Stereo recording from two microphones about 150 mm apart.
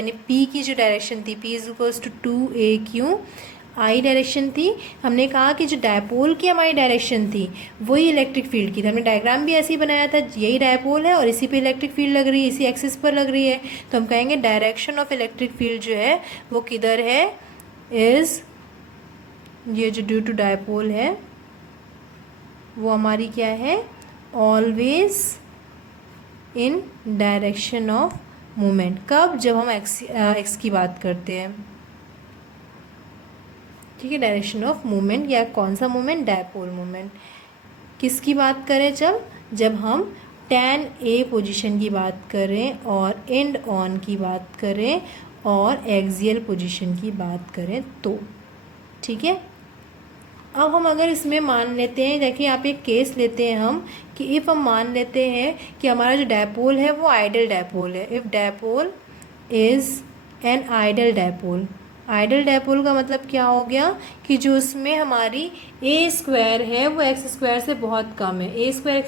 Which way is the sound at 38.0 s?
60° right (ahead or behind).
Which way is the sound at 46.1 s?
60° right (ahead or behind).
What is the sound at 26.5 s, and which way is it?
A woman's voice, 65° right (ahead or behind).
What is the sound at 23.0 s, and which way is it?
Speech, 65° right (ahead or behind).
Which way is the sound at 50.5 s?
55° right (ahead or behind).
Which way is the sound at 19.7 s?
70° right (ahead or behind).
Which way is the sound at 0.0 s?
65° right (ahead or behind).